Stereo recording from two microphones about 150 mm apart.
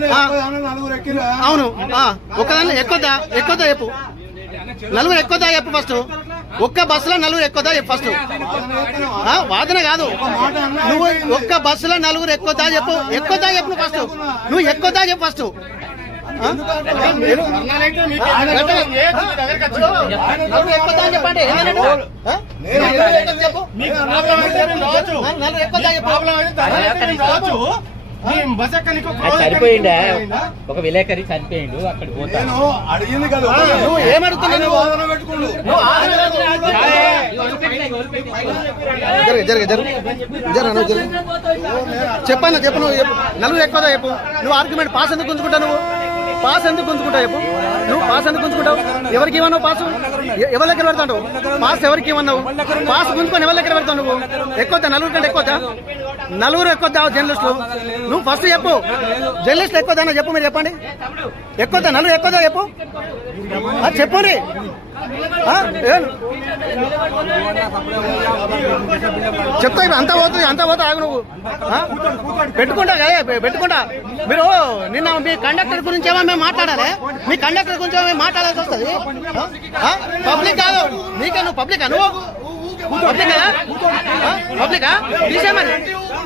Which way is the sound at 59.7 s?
15° right (ahead or behind).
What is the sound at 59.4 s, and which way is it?
Speech, centre (ahead or behind).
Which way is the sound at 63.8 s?
10° right (ahead or behind).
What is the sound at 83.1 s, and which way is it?
Speech, 10° right (ahead or behind).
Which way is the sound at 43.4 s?
10° right (ahead or behind).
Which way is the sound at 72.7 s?
15° right (ahead or behind).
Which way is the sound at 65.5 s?
15° right (ahead or behind).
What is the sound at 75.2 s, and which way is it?
A man's voice, 5° left (ahead or behind).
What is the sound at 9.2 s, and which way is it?
A man's voice, centre (ahead or behind).